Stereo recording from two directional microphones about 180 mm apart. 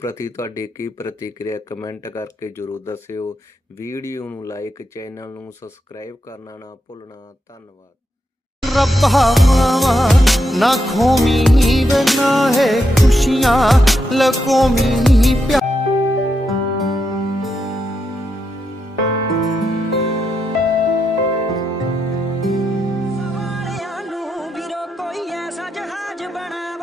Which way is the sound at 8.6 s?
Centre (ahead or behind).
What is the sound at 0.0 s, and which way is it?
Speech, 15° left (ahead or behind).